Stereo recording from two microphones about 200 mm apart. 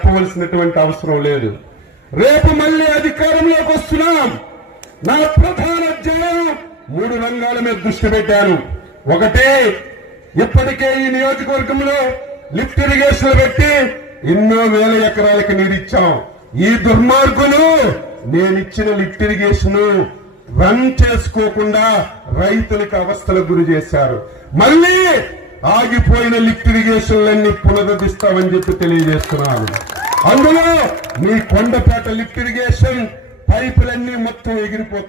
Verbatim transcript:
కావలసినటువంటి అవసరం లేదు. రేపు మళ్ళీ అధికారంలోకి వస్తున్నాం. నా ప్రధాన ధ్యేయం మూడు రంగాల మీద దృష్టి పెట్టాను. ఒకటి, ఇప్పటికే ఈ నియోజకవర్గంలో లిఫ్ట్ ఇరిగేషన్ పెట్టి ఎన్నో వేల ఎకరాలకి నీరిచ్చాం. ఈ దుర్మార్గులు నేనిచ్చిన లిఫ్ట్ ఇరిగేషన్ రన్ చేసుకోకుండా రైతులకు అవస్థలకు గురి చేశారు. మళ్ళీ ఆగిపోయిన లిఫ్ట్ ఇరిగేషన్లన్నీ పునరుద్ధరిస్తామని చెప్పి తెలియజేస్తున్నాను. అందులో మీ కొండపేట లిఫ్ట్ ఇరిగేషన్ పైపులన్నీ మొత్తం ఎగిరిపోతాయి.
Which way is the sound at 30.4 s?
60° left (ahead or behind).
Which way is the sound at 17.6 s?
55° left (ahead or behind).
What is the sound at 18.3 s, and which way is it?
A man's voice, 55° left (ahead or behind).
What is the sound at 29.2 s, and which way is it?
Speech, 50° right (ahead or behind).